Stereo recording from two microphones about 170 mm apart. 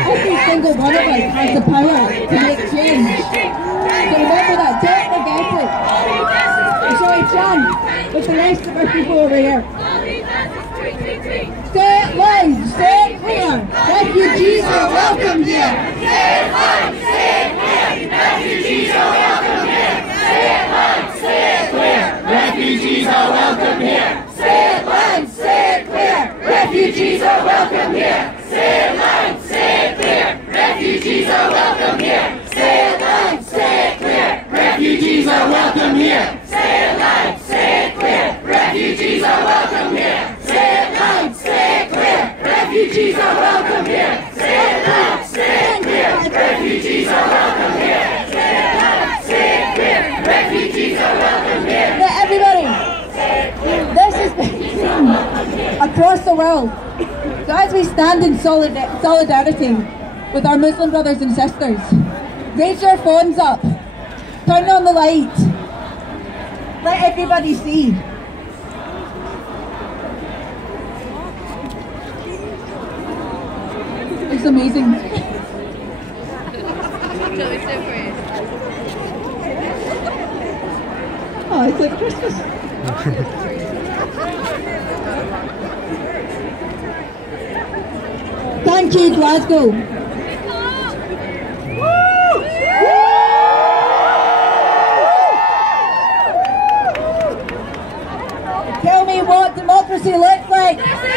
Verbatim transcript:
Every single one of us has the power to make change. So remember that, don't forget it. So I chant with the rest of our people over here. Say it loud, say it clear. Refugees are welcome here. Say it loud, say it clear. Refugees are welcome here. Say it loud, say it clear. Refugees are welcome here. Say it loud, say it clear. Refugees are welcome here. Say it loud, say it clear. Refugees are welcome here. Say it loud, say it clear. Refugees are welcome here. Say it loud, say it clear. Refugees are welcome here. Say it loud, say it clear. Refugees are welcome here. Say it loud, say it clear. Refugees are welcome here. Say it loud, say it clear. Refugees are welcome here. Now everybody, this is across the world. So as we stand in solid solidarity with our Muslim brothers and sisters, raise your phones up, turn on the light, let everybody see. It's amazing. Oh, it's like Christmas. Thank you, Glasgow. Tell me what democracy looks like.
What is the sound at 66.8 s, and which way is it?
A woman's voice, 15° left (ahead or behind).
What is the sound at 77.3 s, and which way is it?
Speech, 55° right (ahead or behind).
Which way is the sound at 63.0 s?
30° left (ahead or behind).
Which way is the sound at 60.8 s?
30° left (ahead or behind).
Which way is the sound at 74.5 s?
25° left (ahead or behind).